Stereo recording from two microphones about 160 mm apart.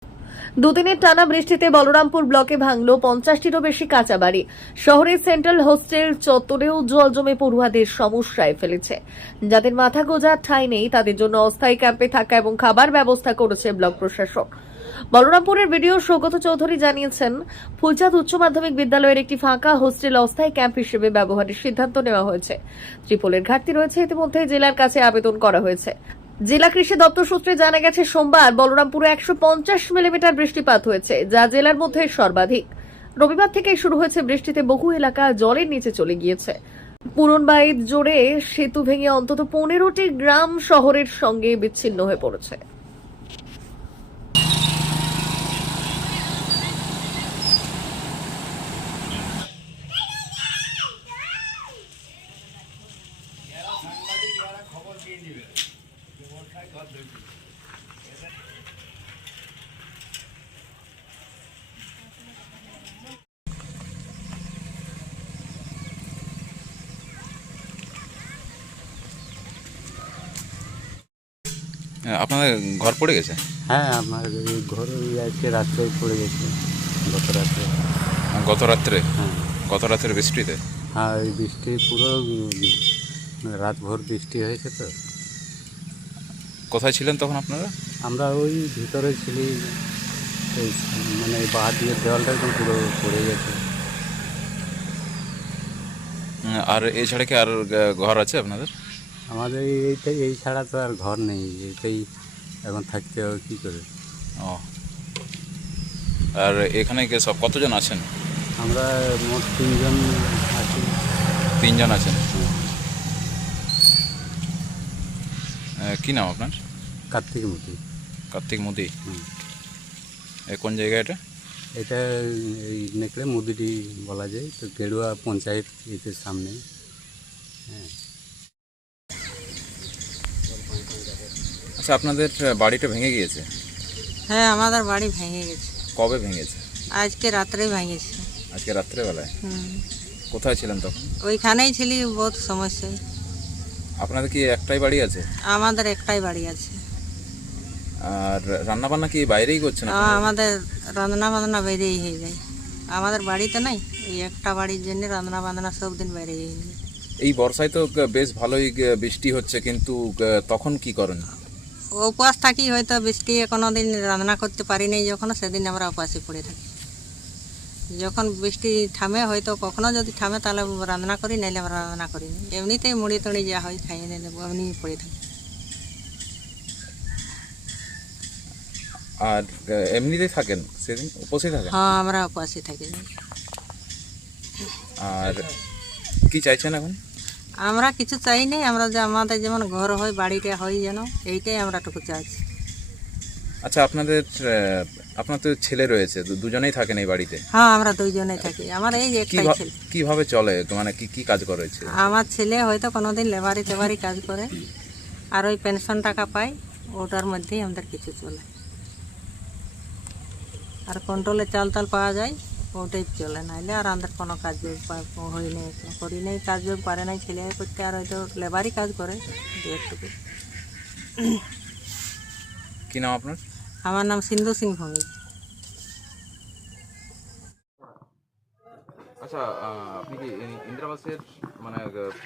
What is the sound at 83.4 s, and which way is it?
Speech, 25° left (ahead or behind).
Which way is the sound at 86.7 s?
15° left (ahead or behind).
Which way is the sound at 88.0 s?
20° left (ahead or behind).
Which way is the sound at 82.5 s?
40° left (ahead or behind).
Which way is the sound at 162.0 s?
5° left (ahead or behind).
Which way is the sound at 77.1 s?
40° left (ahead or behind).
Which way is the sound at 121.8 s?
25° left (ahead or behind).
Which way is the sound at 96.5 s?
10° left (ahead or behind).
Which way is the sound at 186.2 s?
15° left (ahead or behind).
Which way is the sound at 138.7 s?
15° left (ahead or behind).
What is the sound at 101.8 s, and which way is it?
Speech, 30° left (ahead or behind).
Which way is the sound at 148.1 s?
20° left (ahead or behind).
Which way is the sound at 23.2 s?
10° left (ahead or behind).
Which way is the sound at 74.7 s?
10° left (ahead or behind).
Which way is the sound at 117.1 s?
25° left (ahead or behind).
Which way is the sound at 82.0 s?
15° left (ahead or behind).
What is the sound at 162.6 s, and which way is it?
Speech, 5° left (ahead or behind).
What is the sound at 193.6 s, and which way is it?
Speech, 15° left (ahead or behind).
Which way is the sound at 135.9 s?
20° left (ahead or behind).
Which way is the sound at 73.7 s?
25° left (ahead or behind).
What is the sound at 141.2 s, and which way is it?
Speech, 5° left (ahead or behind).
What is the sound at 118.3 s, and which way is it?
Speech, 10° left (ahead or behind).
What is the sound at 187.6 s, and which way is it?
Speech, centre (ahead or behind).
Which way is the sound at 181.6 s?
Centre (ahead or behind).